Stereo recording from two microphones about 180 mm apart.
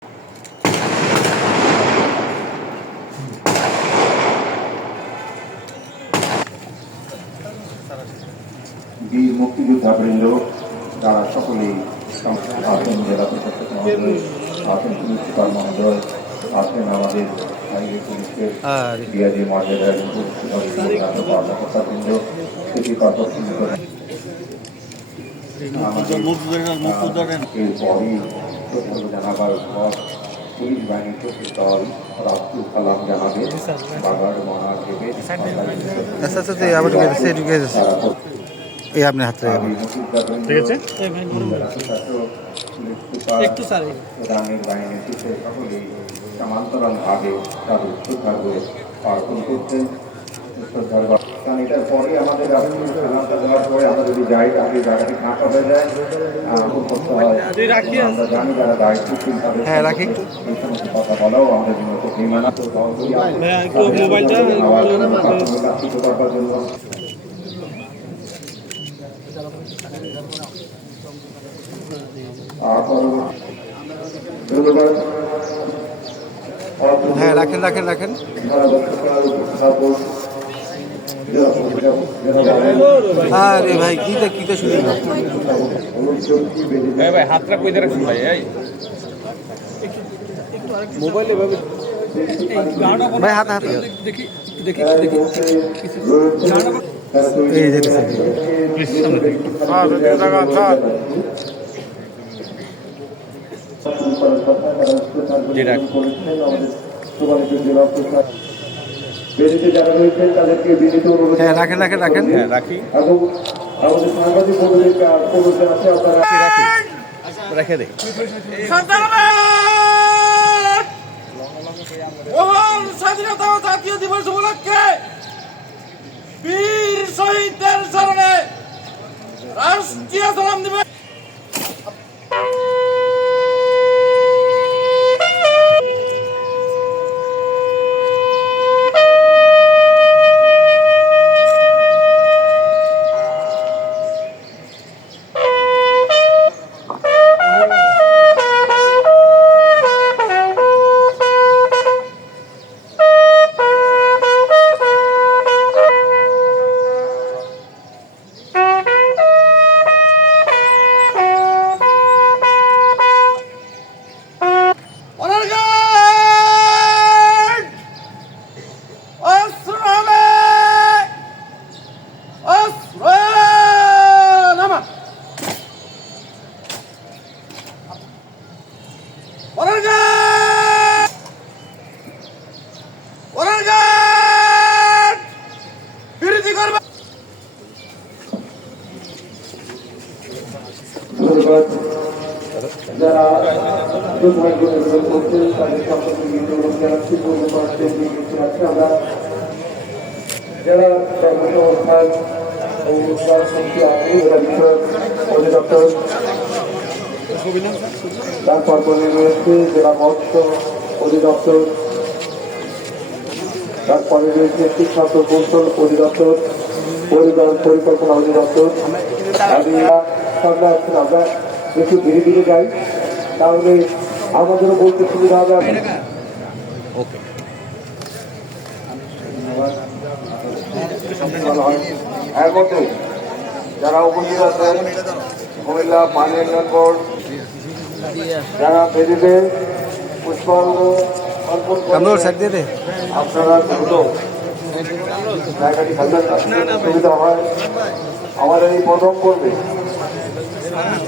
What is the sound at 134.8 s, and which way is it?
Wind instrument, centre (ahead or behind).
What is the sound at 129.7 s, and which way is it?
A woman's voice, 35° right (ahead or behind).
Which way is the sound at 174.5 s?
15° right (ahead or behind).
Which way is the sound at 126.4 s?
35° right (ahead or behind).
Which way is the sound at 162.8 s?
20° left (ahead or behind).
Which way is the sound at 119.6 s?
30° right (ahead or behind).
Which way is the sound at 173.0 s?
15° right (ahead or behind).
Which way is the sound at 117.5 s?
70° right (ahead or behind).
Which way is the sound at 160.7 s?
50° left (ahead or behind).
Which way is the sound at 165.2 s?
Centre (ahead or behind).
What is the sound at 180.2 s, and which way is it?
Air horn, 20° right (ahead or behind).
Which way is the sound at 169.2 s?
15° right (ahead or behind).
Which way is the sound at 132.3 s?
5° right (ahead or behind).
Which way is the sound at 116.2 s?
10° right (ahead or behind).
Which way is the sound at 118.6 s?
10° right (ahead or behind).